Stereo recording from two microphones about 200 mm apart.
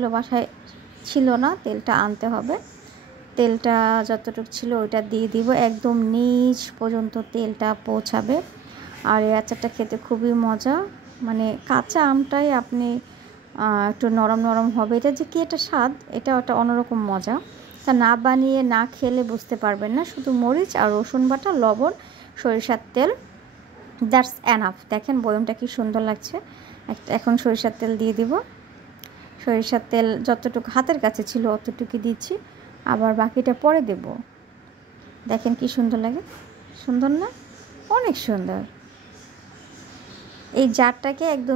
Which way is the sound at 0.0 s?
25° right (ahead or behind).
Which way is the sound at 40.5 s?
25° right (ahead or behind).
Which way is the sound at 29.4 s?
20° right (ahead or behind).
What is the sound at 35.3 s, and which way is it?
A woman's voice, 25° right (ahead or behind).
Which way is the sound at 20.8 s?
20° right (ahead or behind).